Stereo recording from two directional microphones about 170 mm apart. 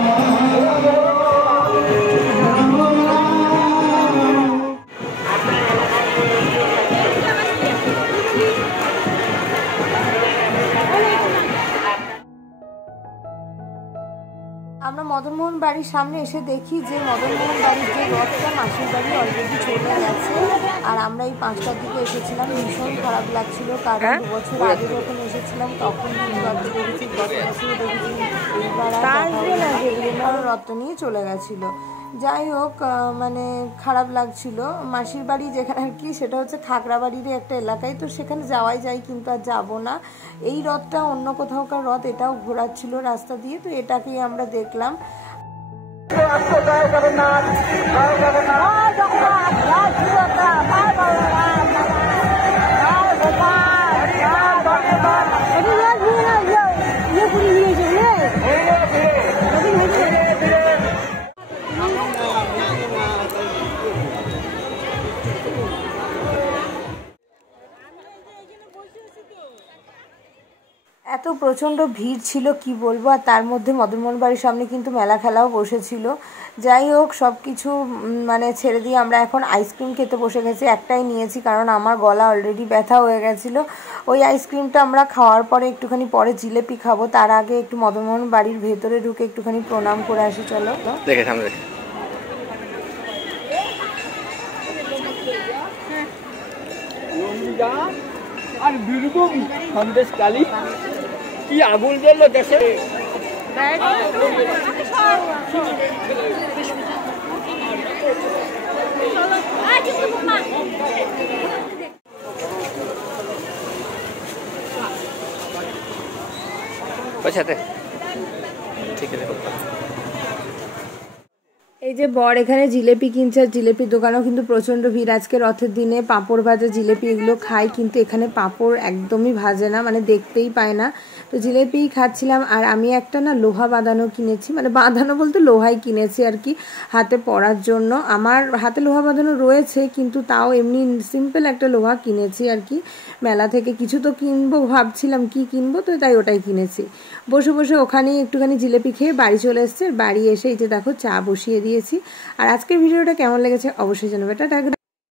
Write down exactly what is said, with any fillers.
আমরা মদনমোহন বাড়ির সামনে এসে দেখি যে মদনমোহন বাড়ির যে রথটা মাসির বাড়ি অলরেডি চলে গেছে। আর আমরা এই পাঁচটার দিকে এসেছিলাম, ভীষণ খারাপ লাগছিল, কারণ দু বছর আগে যখন এসেছিলাম তখন রথটা দেখেছি, গত বছরও দেখেছি, এইবার রথটা নিয়ে চলে গেছিলো। যাই হোক, মানে খারাপ লাগছিল। মাসির বাড়ি যেখানে আর কি, সেটা হচ্ছে খাগড়াবাড়ির একটা এলাকায়, তো সেখানে যাওয়াই যায়, কিন্তু আর যাবো না। এই রথটা অন্য কোথাওকার রথ, এটাও ঘোরাচ্ছিল রাস্তা দিয়ে, তো এটাকেই আমরা দেখলাম। এত প্রচণ্ড ভিড় ছিল কি বলবো, আর তার মধ্যে মদনমোহন বাড়ির সামনে কিন্তু মেলা খেলাও বসেছিল। যাই হোক, সব কিছু মানে ছেড়ে দিয়ে আমরা এখন আইসক্রিম খেতে বসে গেছি। একটাই নিয়েছি কারণ আমার গলা অলরেডি ব্যথা হয়ে গেছিলো। ওই আইসক্রিমটা আমরা খাওয়ার পরে একটুখানি পরে জিলেপি খাবো, তার আগে একটু মদনমোহন বাড়ির ভেতরে ঢুকে একটুখানি প্রণাম করে আসি। চলো দেখে সামনে আর বীরভূম সন্দেশকালী কি আগুন জ্বললো দেশে। ঠিক আছে। এই যে বর এখানে জিলেপি কিনছে, আর জিলেপির দোকানেও কিন্তু প্রচণ্ড ভিড়। আজকে রথের দিনে পাঁপড় ভাজা জিলেপি এগুলো খাই, কিন্তু এখানে পাঁপড় একদমই ভাজে না, মানে দেখতেই পায় না। তো জিলেপিই খাচ্ছিলাম। আর আমি একটা না লোহা বাঁধানো কিনেছি, মানে বাঁধানো বলতে লোহাই কিনেছি আর কি, হাতে পরার জন্য। আমার হাতে লোহা বাঁধানো রয়েছে, কিন্তু তাও এমনি সিম্পল একটা লোহা কিনেছি আর কি মেলা থেকে। কিছু তো কিনবো ভাবছিলাম, কি কিনবো, তো তাই ওটাই কিনেছি। বসে বসে ওখানেই একটুখানি জিলেপি খেয়ে বাড়ি চলে এসছে। বাড়ি এসে এই যে দেখো চা বসিয়ে দিয়েছি। আর আজকের ভিডিওটা কেমন লেগেছে অবশ্যই জানাবে। টাটা।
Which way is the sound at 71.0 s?
15° left (ahead or behind).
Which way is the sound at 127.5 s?
20° left (ahead or behind).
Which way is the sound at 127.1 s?
Centre (ahead or behind).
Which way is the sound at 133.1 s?
25° left (ahead or behind).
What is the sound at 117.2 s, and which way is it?
Speech, centre (ahead or behind).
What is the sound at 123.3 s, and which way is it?
Speech, 25° left (ahead or behind).